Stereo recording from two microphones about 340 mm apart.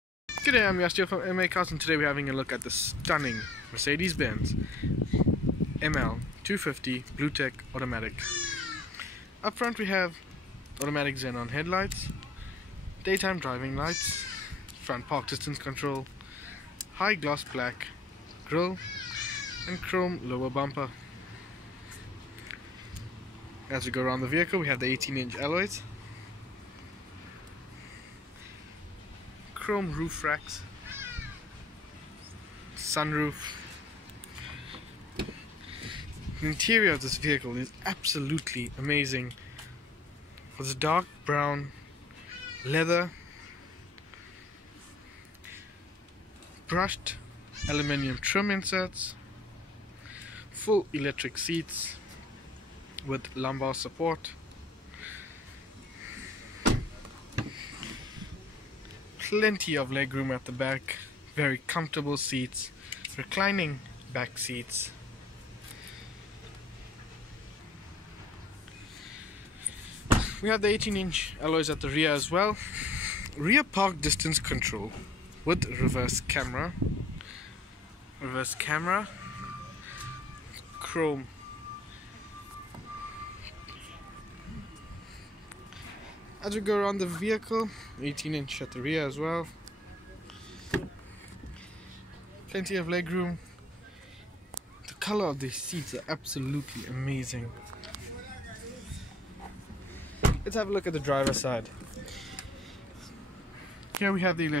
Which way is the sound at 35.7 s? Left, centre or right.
Centre.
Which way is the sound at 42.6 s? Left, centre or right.
Centre.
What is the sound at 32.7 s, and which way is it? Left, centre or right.
Speech, centre.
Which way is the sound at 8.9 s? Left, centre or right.
Centre.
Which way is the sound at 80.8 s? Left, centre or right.
Centre.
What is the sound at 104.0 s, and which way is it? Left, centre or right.
Speech, centre.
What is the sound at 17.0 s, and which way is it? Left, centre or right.
Speech, centre.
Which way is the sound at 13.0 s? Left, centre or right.
Centre.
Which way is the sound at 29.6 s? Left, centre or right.
Centre.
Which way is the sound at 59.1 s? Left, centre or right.
Centre.